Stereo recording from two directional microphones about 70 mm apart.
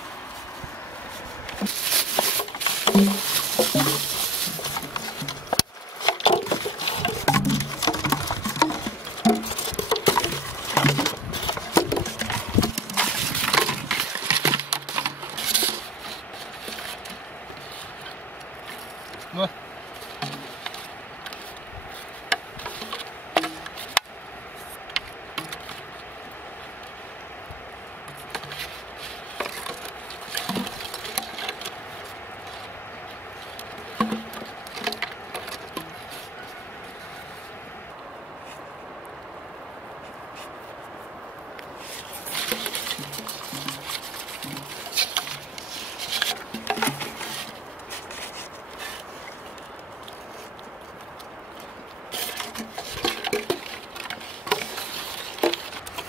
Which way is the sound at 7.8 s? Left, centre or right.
Left.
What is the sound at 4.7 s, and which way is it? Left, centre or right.
Wood, left.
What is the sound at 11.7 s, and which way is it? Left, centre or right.
Music, left.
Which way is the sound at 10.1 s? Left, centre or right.
Left.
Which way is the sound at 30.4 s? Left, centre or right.
Centre.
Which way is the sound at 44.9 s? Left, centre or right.
Centre.